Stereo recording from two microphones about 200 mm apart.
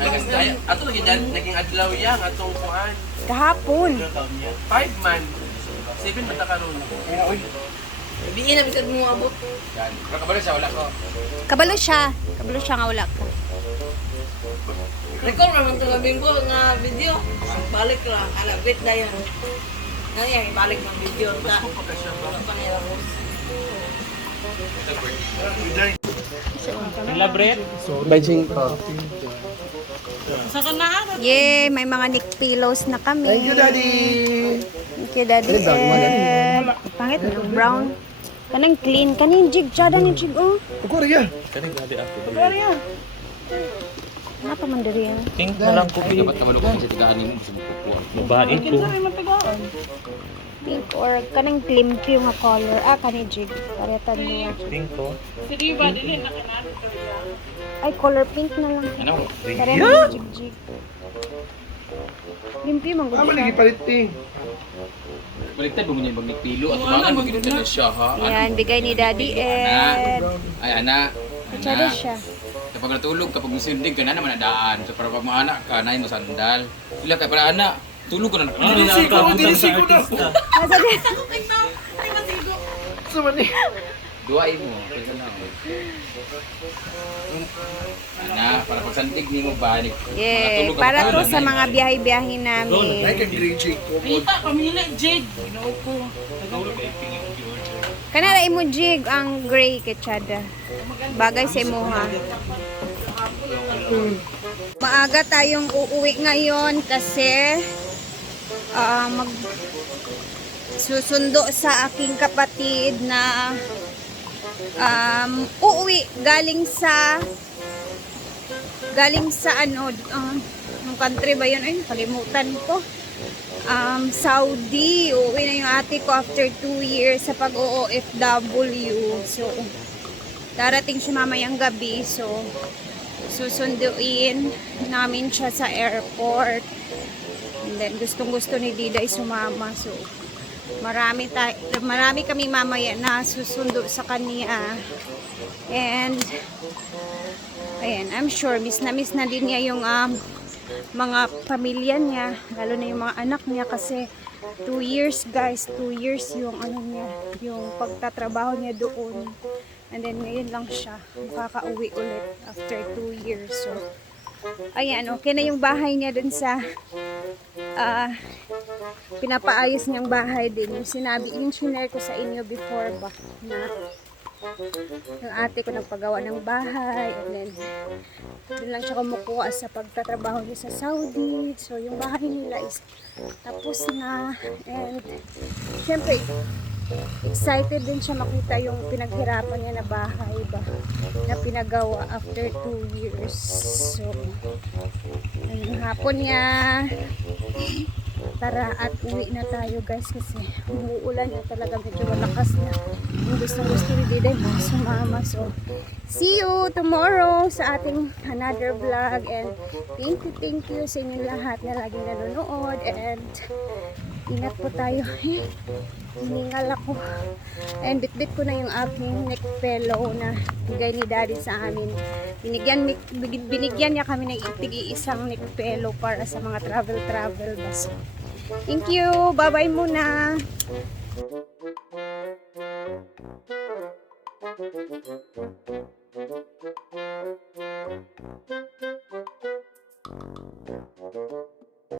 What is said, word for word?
Ato naging adlaw yang atong kuan. Kahapon. Five man. Seven man ta karon. Biin na bisag mo abot. Yan. Kabalo siya wala ko. Kabalo siya. Kabalo siya nga wala ka. Record naman ito labing ko nga video. Balik lang. Alabit na yan. Ngayon, ibalik ng video. Elaborate? Bajing ko. Yay! May mga Nick pillows na kami. Thank you, Daddy! Thank you, Daddy. Eh, pangit, brown. Kanang clean. Kanang jig. Chada ni jig, oh. Pagkura yan. Kanang Daddy ako. Pagkura yan. Apa man diri yan? Pink na lang ko. Dapat ka malukong sa tigaan mo sa bukukuha. Babae ko. Pink or kanang klimpyo nga color. Ah, kanang jig. Paretan mo. Pink ko. Sige ba, dili na kanado to yan. Ay, color pink na lang. Ano? Parehan jig jig. Limpyo man. Ah, maligi palit pink. Baliktad ba mo niya yung pilo at mga magiging na siya ha? Yan, bigay ni Daddy Ed. Ay, ana. Kutsada siya. Kapag natulog, kapag musindig ka na naman nadaan. So, para pag maanak ka, nahin mo sandal. Sila ka, para anak, tulog ko na. Dinisigo ko, dinisigo na. Sama ni. Duwain mo. Anak, para pag sandig ni mo balik. Yeah, para to sa mga biyahe-biyahe namin. Like a green jig. Kita, pamili jig. Ginoo ko. Kanara imo jig ang gray ketsada. Bagay sa imo ha. Hmm. Maaga tayong uuwi ngayon kasi uh, mag susundo sa aking kapatid na um, uuwi galing sa galing sa ano uh, yung country ba yun? Ay, nakalimutan ko. Um, Saudi. Uuwi na yung ate ko after two years sa pag-O F W. So, darating siya mamayang gabi. So, susunduin namin siya sa airport. And then, gustong-gusto ni Diday sumama. So, marami, marami kami mamaya na susundo sa kanya. And, ayan, I'm sure, miss na miss na din niya yung um, mga pamilya niya, lalo na yung mga anak niya kasi two years guys, two years yung ano niya, yung pagtatrabaho niya doon. And then ngayon lang siya makakauwi ulit after two years. So ayan, okay na yung bahay niya dun sa uh, pinapaayos niyang bahay din. Yung sinabi, yung shinare ko sa inyo before ba na yung ate ko nagpagawa ng bahay, and then doon lang siya kumukuha sa pagtatrabaho niya sa Saudi. So yung bahay nila is tapos na, and syempre excited din siya makita yung pinaghirapan niya na bahay ba na pinagawa after two years. So yung hapon niya, tara at uwi na tayo guys kasi umuulan na talaga, medyo malakas na. Yung gusto gusto ni Diday mo sumama. So see you tomorrow sa ating another vlog, and thank you thank you sa inyo lahat na laging nanonood, and ingat po tayo. Hiningal ako, and bitbit ko na yung aking neck pillow na bigay ni Daddy sa amin. Binigyan, binigyan niya kami ng tig-iisang neck pillow para sa mga travel travel bus. Thank you, bye bye muna.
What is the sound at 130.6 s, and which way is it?
A woman's voice, 5° left (ahead or behind).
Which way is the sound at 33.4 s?
20° right (ahead or behind).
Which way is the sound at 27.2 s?
25° left (ahead or behind).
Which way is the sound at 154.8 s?
5° left (ahead or behind).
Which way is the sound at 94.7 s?
5° left (ahead or behind).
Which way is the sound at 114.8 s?
5° left (ahead or behind).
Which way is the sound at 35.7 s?
10° left (ahead or behind).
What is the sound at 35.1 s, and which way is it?
Speech, 15° left (ahead or behind).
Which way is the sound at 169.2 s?
10° left (ahead or behind).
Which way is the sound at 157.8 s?
5° left (ahead or behind).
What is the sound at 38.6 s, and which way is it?
Speech, 30° left (ahead or behind).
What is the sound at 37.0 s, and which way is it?
Speech, 10° left (ahead or behind).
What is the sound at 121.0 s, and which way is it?
Speech, 5° left (ahead or behind).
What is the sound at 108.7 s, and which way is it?
A woman's voice, 5° left (ahead or behind).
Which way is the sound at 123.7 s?
5° left (ahead or behind).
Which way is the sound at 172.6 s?
Centre (ahead or behind).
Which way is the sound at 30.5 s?
Centre (ahead or behind).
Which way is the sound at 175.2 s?
15° left (ahead or behind).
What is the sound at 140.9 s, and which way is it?
Speech, 5° left (ahead or behind).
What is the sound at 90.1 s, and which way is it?
Speech, 5° left (ahead or behind).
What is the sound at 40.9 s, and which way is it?
Speech, 40° right (ahead or behind).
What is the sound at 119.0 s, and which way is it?
Speech, 5° left (ahead or behind).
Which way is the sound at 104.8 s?
10° left (ahead or behind).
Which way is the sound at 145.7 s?
5° left (ahead or behind).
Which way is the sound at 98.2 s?
5° left (ahead or behind).